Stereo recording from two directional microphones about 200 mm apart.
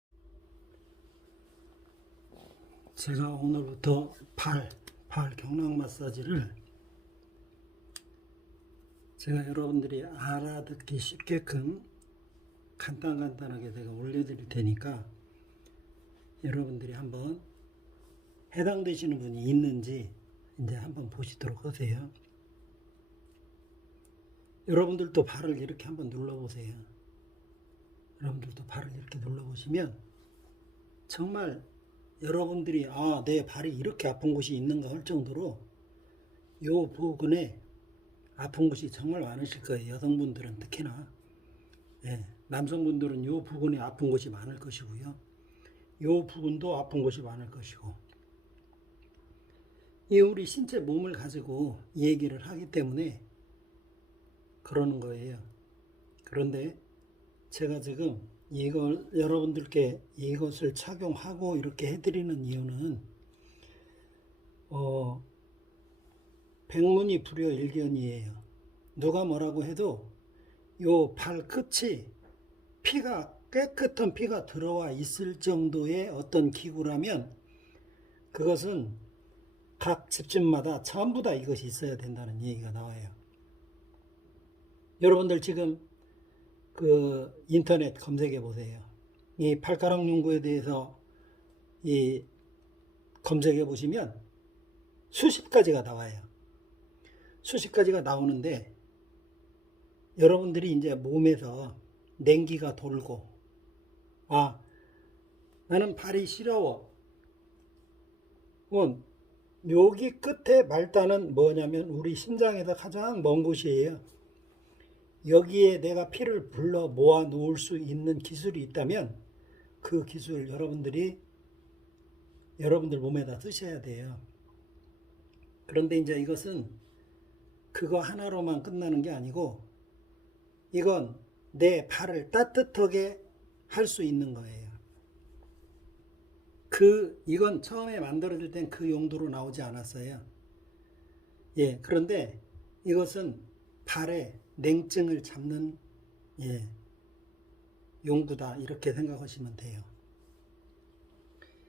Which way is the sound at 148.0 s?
45° right (ahead or behind).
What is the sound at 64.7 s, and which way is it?
Speech, 35° right (ahead or behind).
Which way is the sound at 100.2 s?
40° right (ahead or behind).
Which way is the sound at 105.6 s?
45° right (ahead or behind).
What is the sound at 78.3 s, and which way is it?
Speech, 40° right (ahead or behind).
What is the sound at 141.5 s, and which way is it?
A man's voice, 45° right (ahead or behind).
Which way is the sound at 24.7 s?
45° right (ahead or behind).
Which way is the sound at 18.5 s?
45° right (ahead or behind).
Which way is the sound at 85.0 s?
35° right (ahead or behind).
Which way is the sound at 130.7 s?
40° right (ahead or behind).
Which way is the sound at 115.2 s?
35° right (ahead or behind).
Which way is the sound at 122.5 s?
40° right (ahead or behind).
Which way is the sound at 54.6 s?
45° right (ahead or behind).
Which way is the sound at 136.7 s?
45° right (ahead or behind).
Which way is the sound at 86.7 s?
40° right (ahead or behind).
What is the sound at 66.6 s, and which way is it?
A man's voice, 30° right (ahead or behind).